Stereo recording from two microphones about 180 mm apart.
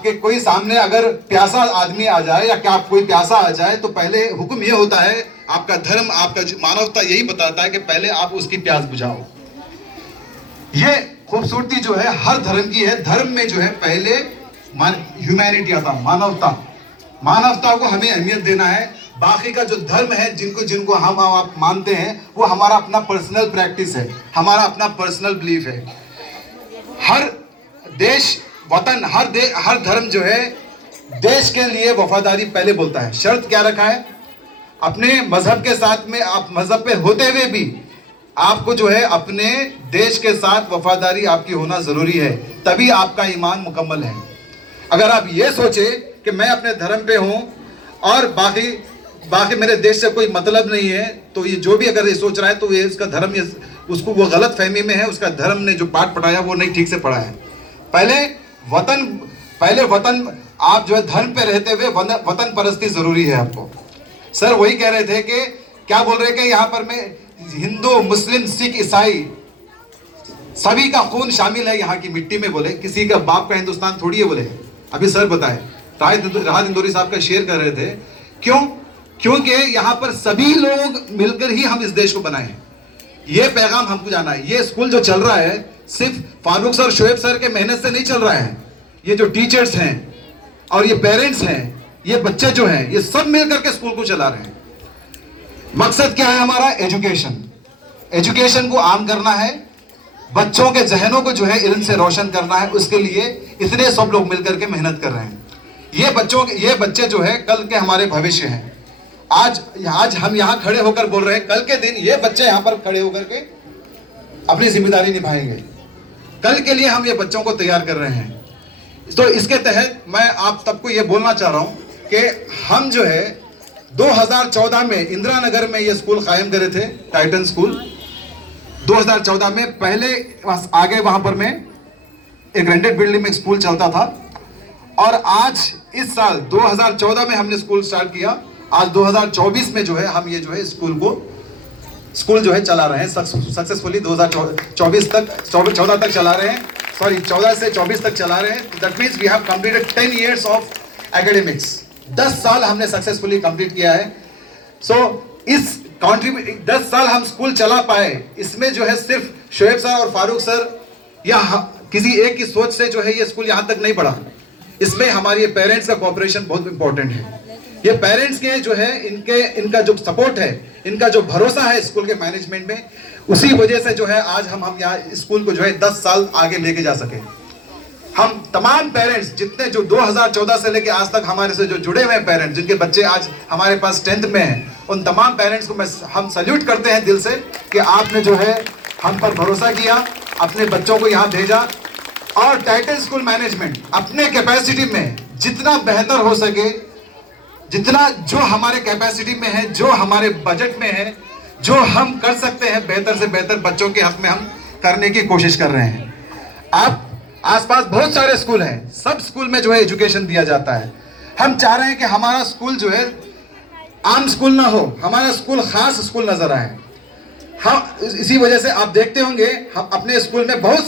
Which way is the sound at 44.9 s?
Centre (ahead or behind).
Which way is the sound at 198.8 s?
55° right (ahead or behind).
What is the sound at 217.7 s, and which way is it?
A man's voice, 30° right (ahead or behind).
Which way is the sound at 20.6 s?
45° left (ahead or behind).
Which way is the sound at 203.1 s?
60° right (ahead or behind).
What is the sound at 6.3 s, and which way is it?
A man's voice, 55° right (ahead or behind).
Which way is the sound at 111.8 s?
35° right (ahead or behind).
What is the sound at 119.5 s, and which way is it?
A man's voice, 35° right (ahead or behind).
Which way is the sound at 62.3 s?
10° right (ahead or behind).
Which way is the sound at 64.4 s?
10° right (ahead or behind).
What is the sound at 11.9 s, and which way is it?
A man's voice, 25° left (ahead or behind).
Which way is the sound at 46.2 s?
Centre (ahead or behind).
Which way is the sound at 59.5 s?
30° right (ahead or behind).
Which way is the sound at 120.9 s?
70° right (ahead or behind).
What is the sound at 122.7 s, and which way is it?
A man's voice, 45° right (ahead or behind).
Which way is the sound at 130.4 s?
10° right (ahead or behind).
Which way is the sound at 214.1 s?
30° right (ahead or behind).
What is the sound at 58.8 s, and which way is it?
A man's voice, 50° right (ahead or behind).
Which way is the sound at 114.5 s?
25° right (ahead or behind).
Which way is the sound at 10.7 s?
20° right (ahead or behind).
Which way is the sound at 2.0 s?
5° right (ahead or behind).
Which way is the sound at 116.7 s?
30° right (ahead or behind).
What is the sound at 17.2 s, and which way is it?
A man's voice, 25° left (ahead or behind).